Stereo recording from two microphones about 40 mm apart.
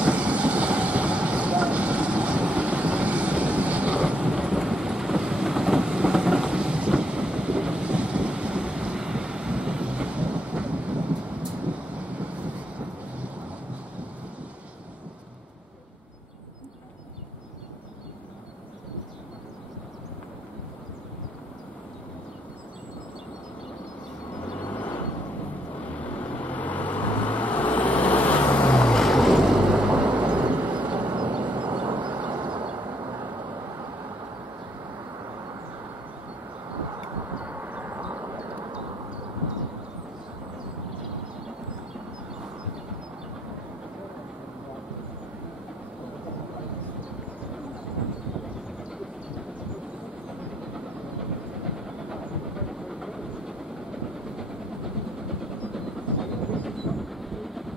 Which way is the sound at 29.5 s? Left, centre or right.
Right.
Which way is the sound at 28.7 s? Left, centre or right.
Left.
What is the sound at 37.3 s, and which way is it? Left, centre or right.
Vehicle, right.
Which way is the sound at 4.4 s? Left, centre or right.
Centre.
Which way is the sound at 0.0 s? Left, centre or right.
Right.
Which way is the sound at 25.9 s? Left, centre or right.
Left.